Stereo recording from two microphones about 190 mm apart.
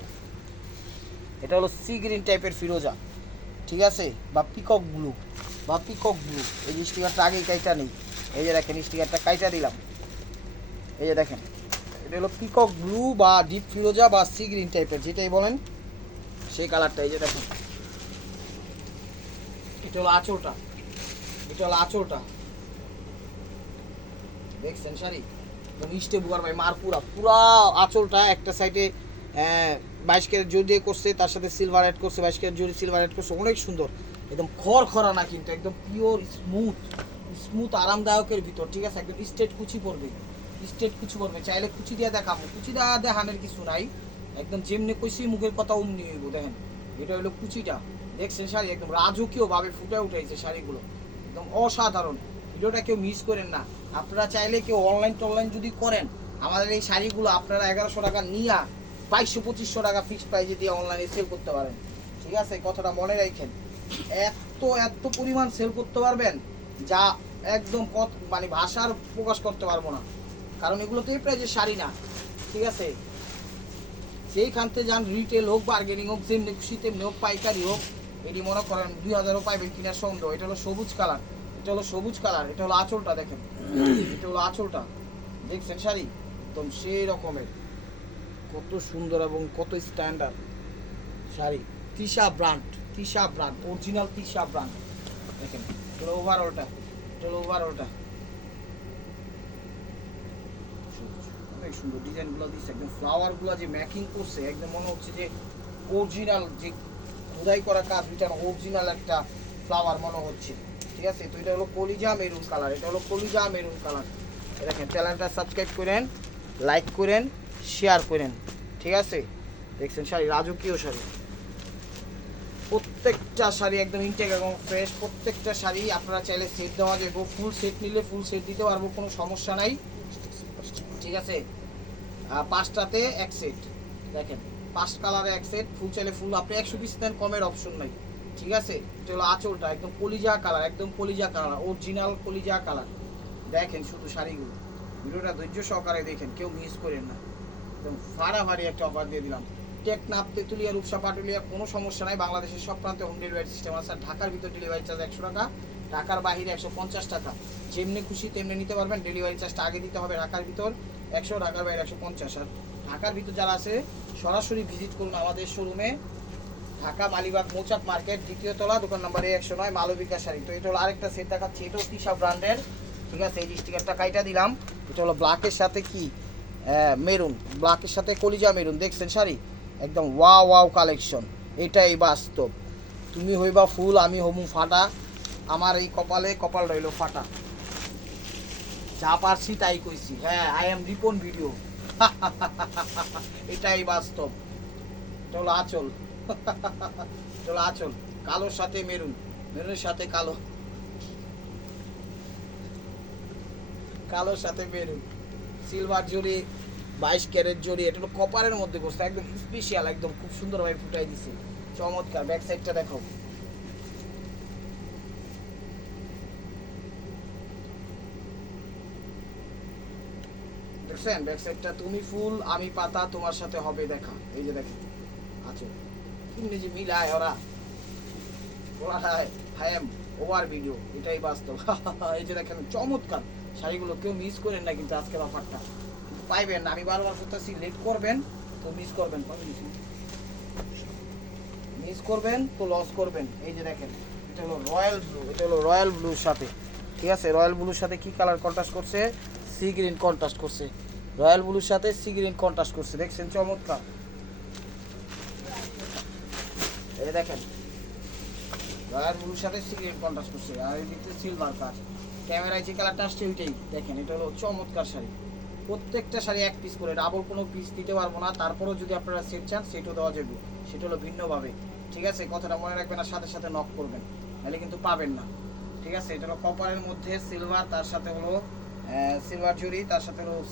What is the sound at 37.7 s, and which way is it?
Speech, 25° right (ahead or behind).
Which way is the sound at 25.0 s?
30° right (ahead or behind).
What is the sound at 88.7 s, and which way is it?
Speech, 25° right (ahead or behind).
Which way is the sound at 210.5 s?
30° right (ahead or behind).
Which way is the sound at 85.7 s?
25° right (ahead or behind).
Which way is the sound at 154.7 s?
25° right (ahead or behind).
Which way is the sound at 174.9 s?
25° right (ahead or behind).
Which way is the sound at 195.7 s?
25° right (ahead or behind).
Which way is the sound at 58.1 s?
25° right (ahead or behind).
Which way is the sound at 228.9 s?
25° right (ahead or behind).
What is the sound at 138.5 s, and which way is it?
A woman's voice, 25° right (ahead or behind).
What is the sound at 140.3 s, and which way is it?
Speech, 25° right (ahead or behind).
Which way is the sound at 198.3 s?
25° right (ahead or behind).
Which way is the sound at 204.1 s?
25° right (ahead or behind).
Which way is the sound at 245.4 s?
20° right (ahead or behind).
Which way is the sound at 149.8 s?
25° right (ahead or behind).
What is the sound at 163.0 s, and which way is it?
A man's voice, 40° right (ahead or behind).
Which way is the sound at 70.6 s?
25° right (ahead or behind).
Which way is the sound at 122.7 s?
15° right (ahead or behind).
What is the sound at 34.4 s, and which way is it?
Speech, 25° right (ahead or behind).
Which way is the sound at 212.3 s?
20° right (ahead or behind).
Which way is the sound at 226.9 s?
25° right (ahead or behind).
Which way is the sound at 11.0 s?
15° right (ahead or behind).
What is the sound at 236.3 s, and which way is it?
A man's voice, 55° right (ahead or behind).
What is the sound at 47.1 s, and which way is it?
Speech, 25° right (ahead or behind).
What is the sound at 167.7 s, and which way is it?
Speech, 20° right (ahead or behind).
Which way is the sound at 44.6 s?
30° right (ahead or behind).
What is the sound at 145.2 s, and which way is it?
Speech, 60° right (ahead or behind).